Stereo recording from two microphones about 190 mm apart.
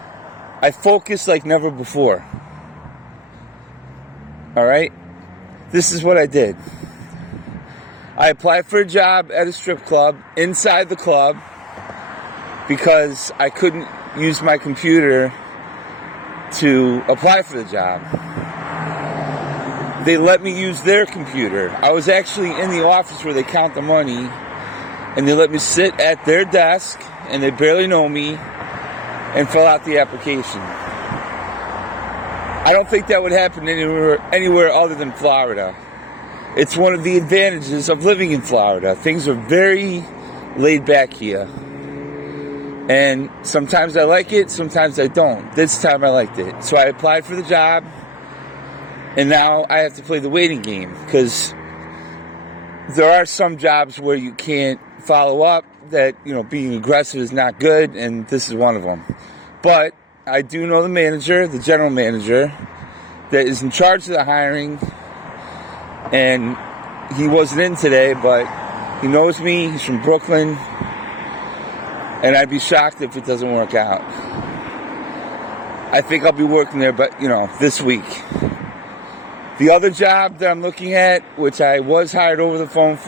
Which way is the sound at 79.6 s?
50° right (ahead or behind).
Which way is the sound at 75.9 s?
55° right (ahead or behind).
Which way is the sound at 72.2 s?
55° right (ahead or behind).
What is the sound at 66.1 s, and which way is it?
Speech, 55° right (ahead or behind).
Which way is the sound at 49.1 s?
55° right (ahead or behind).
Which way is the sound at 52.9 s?
60° right (ahead or behind).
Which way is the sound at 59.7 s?
55° right (ahead or behind).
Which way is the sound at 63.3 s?
55° right (ahead or behind).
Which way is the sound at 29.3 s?
55° right (ahead or behind).